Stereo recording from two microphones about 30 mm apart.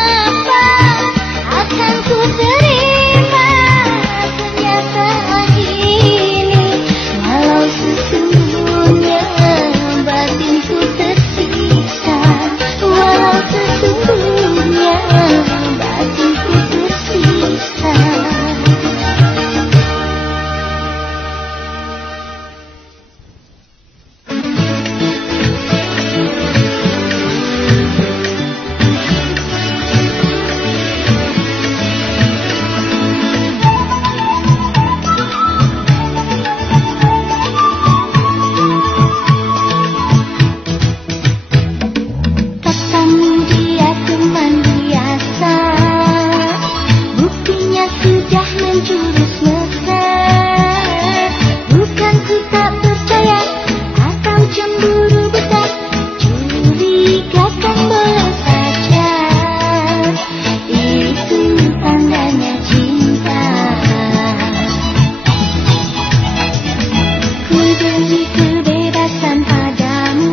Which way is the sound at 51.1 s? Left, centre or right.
Centre.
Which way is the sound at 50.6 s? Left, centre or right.
Centre.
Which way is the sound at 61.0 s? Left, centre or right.
Centre.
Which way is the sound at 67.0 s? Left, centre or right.
Centre.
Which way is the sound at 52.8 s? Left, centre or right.
Centre.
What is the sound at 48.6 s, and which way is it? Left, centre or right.
Music, centre.